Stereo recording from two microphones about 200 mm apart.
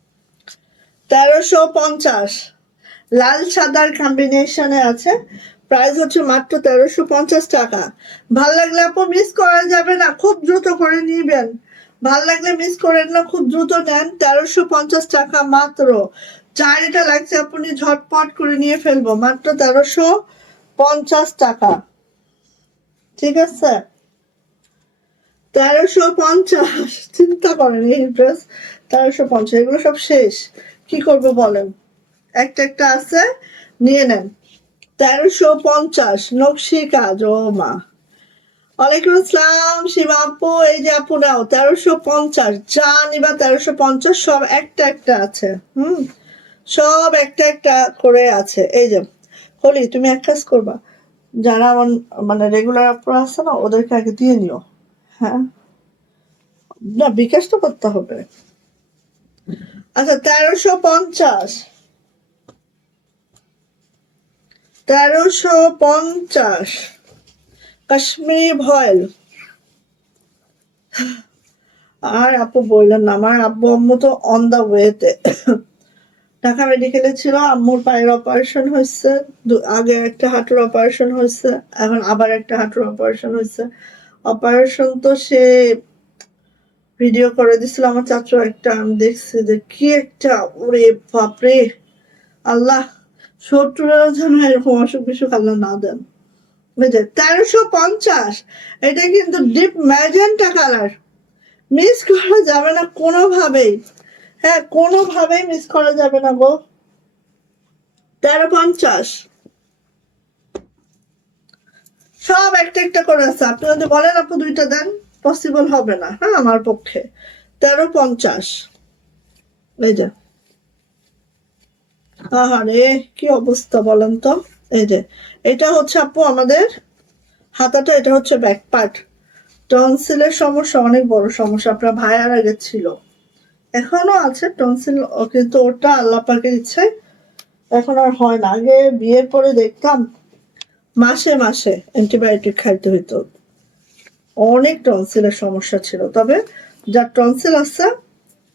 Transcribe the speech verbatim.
তেরোশো পঞ্চাশ, লাল সাদার কম্বিনেশনে আছে, প্রাইস হচ্ছে মাত্র তেরোশো পঞ্চাশ টাকা। ভাল লাগলে আপু মিস করা যাবে না, খুব দ্রুত করে নিবেন। ভাল লাগলে মিস করেন না, খুব দ্রুত নেন। তেরোশো পঞ্চাশ টাকা মাত্র। যার এটা লাগছে আপনি ঝটপট করে নিয়ে ফেলবো, মাত্র তেরোশো পঞ্চাশ টাকা। ঠিক আছে, তেরোশো পঞ্চাশ। চিন্তা করেন এই ড্রেস তেরোশো পঞ্চাশ, এগুলো সব শেষ, কি করবো বলেন? একটা একটা আছে, নিয়ে নেন। তেরোশো পঞ্চাশ, নকশি কাজ। ও মা, ওয়ালাইকুম আসসালাম সীমা আপু, এই যে আপু নাও তেরোশো পঞ্চাশ, যা নিবা তেরোশো পঞ্চাশ, সব একটা একটা আছে। হুম, সব একটা একটা করে আছে। এই যে হলি, তুমি এক কাজ করবা, যারা আমার মানে রেগুলার আপুরা আছে না, ওদেরকে আগে দিয়ে নিও। হ্যাঁ, না বিকাশ তো করতে হবে। আচ্ছা, তেরোশো পঞ্চাশ, তেরোশো পঞ্চাশ কাশ্মীরি ভয়েল। আর আপু বললেন না, আমার আব্বু আম্মু তো অন দা ওয়েতে, ঢাকা মেডিকেলে ছিল, আম্মুর পায়ের অপারেশন হয়েছে, আগে একটা হাঁটুর অপারেশন হয়েছে, এখন আবার একটা হাঁটুর অপারেশন হয়েছে। অপারেশন তো সে ভিডিও করে দিছিল আমার চাচু একটা, আমি দেখছি যে কি একটা, ওরে বাপরে আল্লাহ, শত্রুরা যেন এরকম অসুখ বিসুখ আল্লাহ না দেন। বুঝলে, তেরোশো পঞ্চাশ, এটা কিন্তু ডিপ ম্যাজেন্টা কালার, মিস করা যাবে না কোনোভাবেই। হ্যাঁ, কোনোভাবেই মিস করা যাবে না গো। তেরো পঞ্চাশ, সব একটা একটা করে আছে। আপনি যদি বলেন আপু দুইটা দেন, পসিবল হবে না হ্যাঁ আমার পক্ষে। তেরো পঞ্চাশ, এই যে, আহারে কি অবস্থা বলেন তো। এই যে এটা হচ্ছে আপু আমাদের হাতাটা, এটা হচ্ছে ব্যাক পার্ট। টনসিলের সমস্যা অনেক বড় সমস্যা, আপনার ভাইয়ার আগে ছিল, এখনো আছে টনসিল, কিন্তু ওটা আল্লাহ পাকের ইচ্ছে এখন আর হয় না। আগে বিয়ের পরে দেখতাম মাসে মাসে অ্যান্টিবায়োটিক খাইতে হইতো, অনেক টনসিলের সমস্যা ছিল। তবে যার টনসিল আছে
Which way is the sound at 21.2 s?
25° left (ahead or behind).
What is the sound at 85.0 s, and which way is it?
Speech, 20° left (ahead or behind).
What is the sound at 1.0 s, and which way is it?
Speech, 30° left (ahead or behind).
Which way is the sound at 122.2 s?
30° left (ahead or behind).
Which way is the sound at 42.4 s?
25° left (ahead or behind).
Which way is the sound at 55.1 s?
20° left (ahead or behind).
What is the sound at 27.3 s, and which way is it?
Child singing, 30° left (ahead or behind).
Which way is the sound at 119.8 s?
30° left (ahead or behind).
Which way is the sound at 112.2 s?
25° left (ahead or behind).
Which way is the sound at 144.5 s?
25° left (ahead or behind).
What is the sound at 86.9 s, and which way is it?
Speech, 20° left (ahead or behind).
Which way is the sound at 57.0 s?
25° left (ahead or behind).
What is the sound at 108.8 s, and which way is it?
A woman's voice, 30° left (ahead or behind).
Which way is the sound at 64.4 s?
25° left (ahead or behind).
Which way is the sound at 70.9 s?
25° left (ahead or behind).